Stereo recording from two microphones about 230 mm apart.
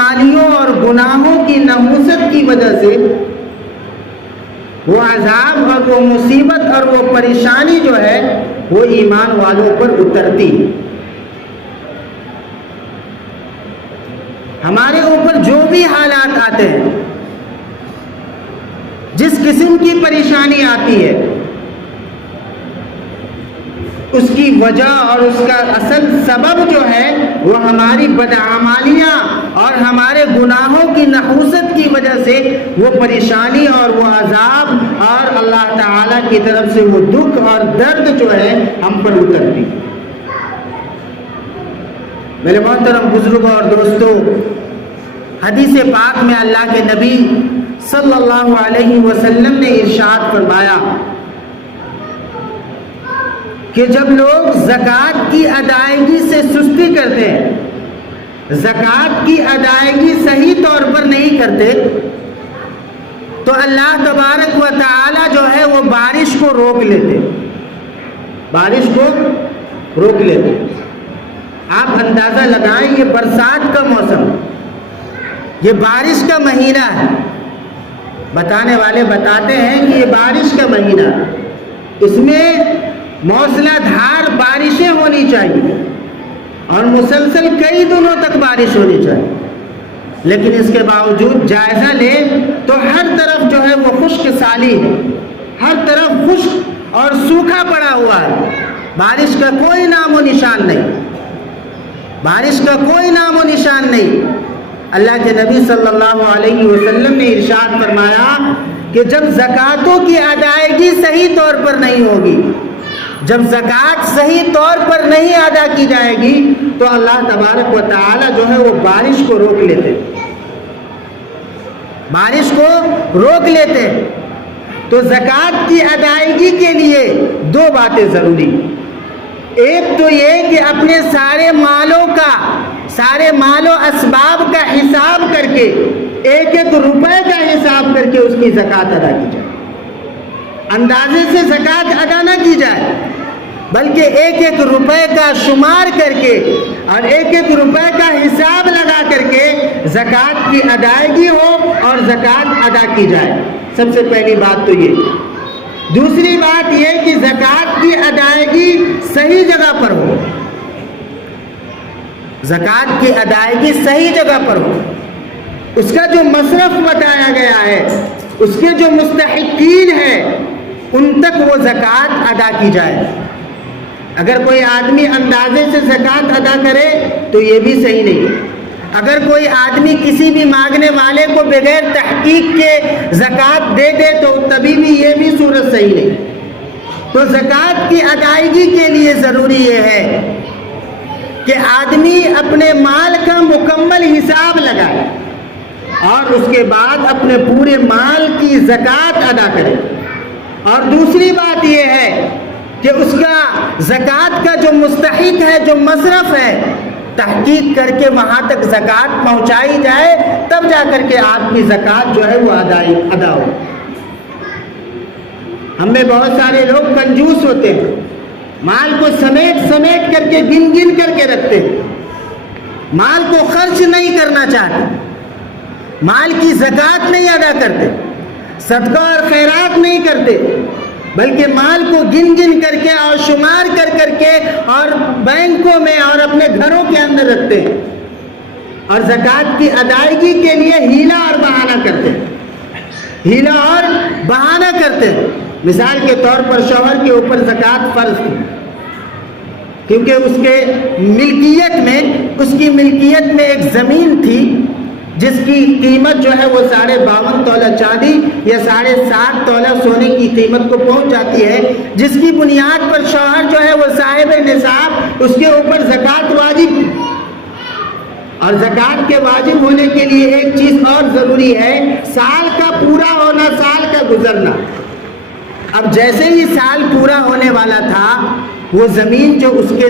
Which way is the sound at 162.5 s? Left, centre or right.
Left.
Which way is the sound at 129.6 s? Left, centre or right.
Left.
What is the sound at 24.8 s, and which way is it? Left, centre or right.
A man's voice, left.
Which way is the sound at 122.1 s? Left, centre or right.
Left.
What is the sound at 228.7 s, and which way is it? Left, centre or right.
A man's voice, left.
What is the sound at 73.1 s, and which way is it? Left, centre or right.
A man's voice, left.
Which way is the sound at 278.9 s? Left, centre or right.
Left.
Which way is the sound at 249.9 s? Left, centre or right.
Left.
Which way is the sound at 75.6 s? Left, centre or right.
Left.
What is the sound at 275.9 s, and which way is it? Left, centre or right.
A man's voice, left.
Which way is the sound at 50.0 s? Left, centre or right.
Left.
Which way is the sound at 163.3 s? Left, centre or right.
Left.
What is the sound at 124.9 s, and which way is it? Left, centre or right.
A man's voice, left.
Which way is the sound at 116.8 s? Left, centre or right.
Left.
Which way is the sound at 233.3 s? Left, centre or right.
Left.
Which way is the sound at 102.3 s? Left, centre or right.
Left.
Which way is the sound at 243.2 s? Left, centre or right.
Left.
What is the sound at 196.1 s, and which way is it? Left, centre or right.
A man's voice, left.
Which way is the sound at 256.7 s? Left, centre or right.
Left.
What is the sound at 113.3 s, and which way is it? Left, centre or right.
A man's voice, left.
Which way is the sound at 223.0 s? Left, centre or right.
Left.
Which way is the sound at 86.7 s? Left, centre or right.
Left.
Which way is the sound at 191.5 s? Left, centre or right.
Left.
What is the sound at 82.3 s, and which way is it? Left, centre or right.
A man's voice, left.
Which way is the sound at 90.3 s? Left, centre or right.
Left.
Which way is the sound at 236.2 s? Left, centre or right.
Left.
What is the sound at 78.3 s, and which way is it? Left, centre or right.
A man's voice, left.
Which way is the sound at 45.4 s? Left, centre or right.
Left.